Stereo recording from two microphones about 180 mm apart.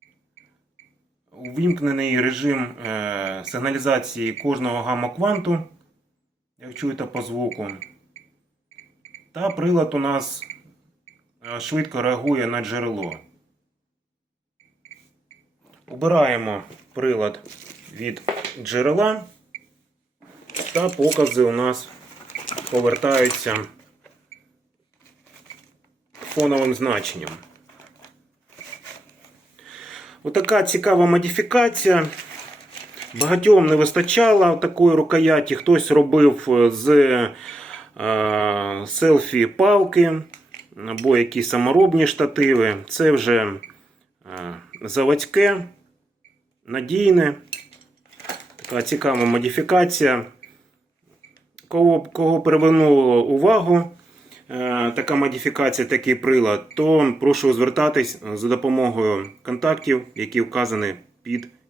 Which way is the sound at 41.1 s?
Centre (ahead or behind).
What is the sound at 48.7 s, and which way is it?
Speech, centre (ahead or behind).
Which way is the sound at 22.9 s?
5° right (ahead or behind).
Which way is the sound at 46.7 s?
Centre (ahead or behind).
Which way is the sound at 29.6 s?
Centre (ahead or behind).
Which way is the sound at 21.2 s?
Centre (ahead or behind).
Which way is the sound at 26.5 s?
Centre (ahead or behind).